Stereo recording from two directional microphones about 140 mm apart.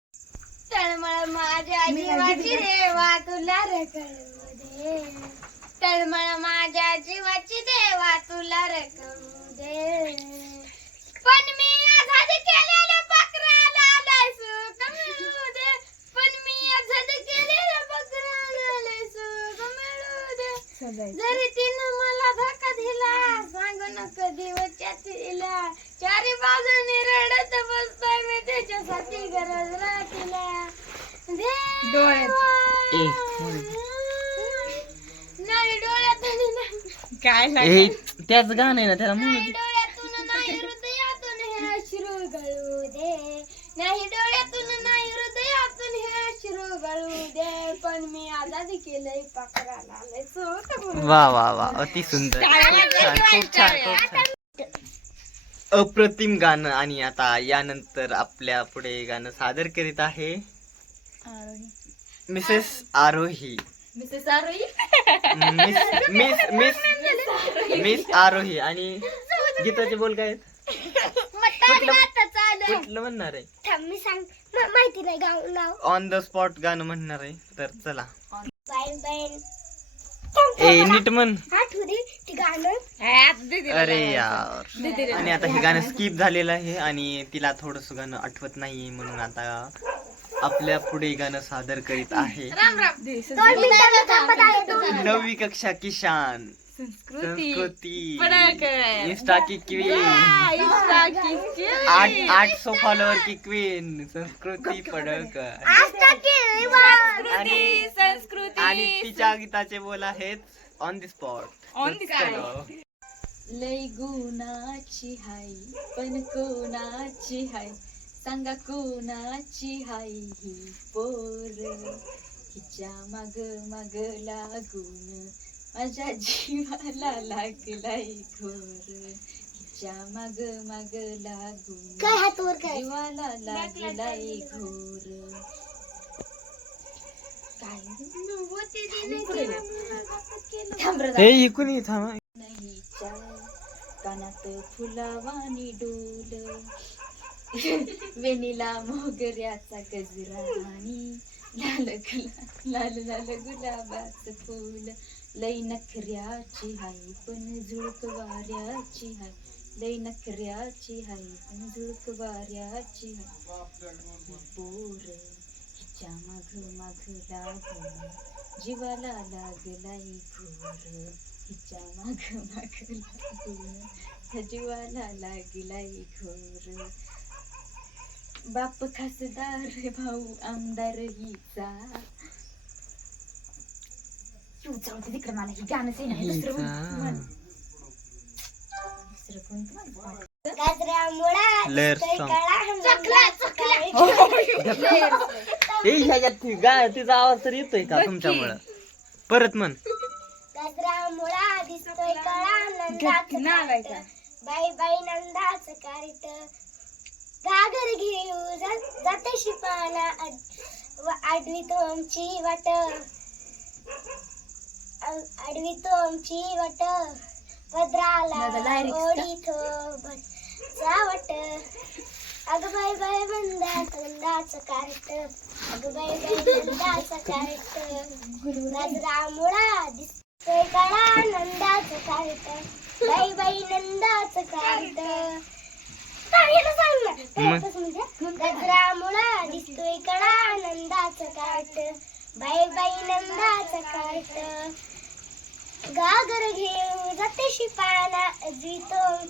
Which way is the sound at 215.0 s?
Centre (ahead or behind).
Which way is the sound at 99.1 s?
5° left (ahead or behind).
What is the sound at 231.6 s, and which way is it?
Child singing, 10° left (ahead or behind).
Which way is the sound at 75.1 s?
90° left.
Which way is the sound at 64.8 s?
60° left (ahead or behind).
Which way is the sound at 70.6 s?
90° left.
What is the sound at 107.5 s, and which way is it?
Child singing, 50° left (ahead or behind).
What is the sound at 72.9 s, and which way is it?
Speech, 15° left (ahead or behind).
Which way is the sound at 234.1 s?
5° left (ahead or behind).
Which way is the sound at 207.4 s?
Centre (ahead or behind).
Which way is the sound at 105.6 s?
20° left (ahead or behind).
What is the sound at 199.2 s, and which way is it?
Speech, 10° left (ahead or behind).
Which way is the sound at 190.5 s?
Centre (ahead or behind).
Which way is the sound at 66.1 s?
5° left (ahead or behind).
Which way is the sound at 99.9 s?
40° left (ahead or behind).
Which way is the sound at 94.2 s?
20° left (ahead or behind).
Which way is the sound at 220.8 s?
Centre (ahead or behind).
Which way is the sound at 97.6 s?
5° left (ahead or behind).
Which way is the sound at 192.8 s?
45° left (ahead or behind).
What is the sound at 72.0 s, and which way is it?
Child singing, 90° left.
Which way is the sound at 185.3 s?
10° left (ahead or behind).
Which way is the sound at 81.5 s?
90° left.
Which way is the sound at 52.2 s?
90° left.